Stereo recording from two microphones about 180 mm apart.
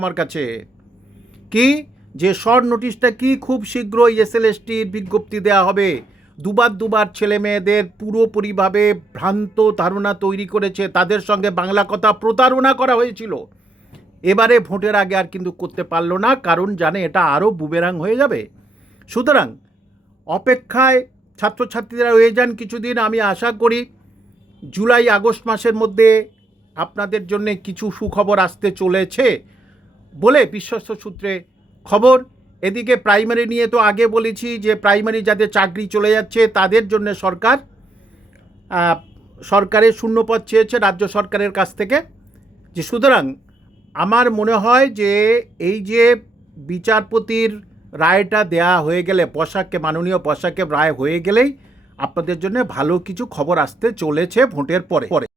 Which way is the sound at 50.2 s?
Centre (ahead or behind).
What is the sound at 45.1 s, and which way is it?
Speech, 15° right (ahead or behind).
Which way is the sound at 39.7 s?
15° right (ahead or behind).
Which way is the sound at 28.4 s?
5° left (ahead or behind).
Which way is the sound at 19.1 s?
15° right (ahead or behind).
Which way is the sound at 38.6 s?
10° right (ahead or behind).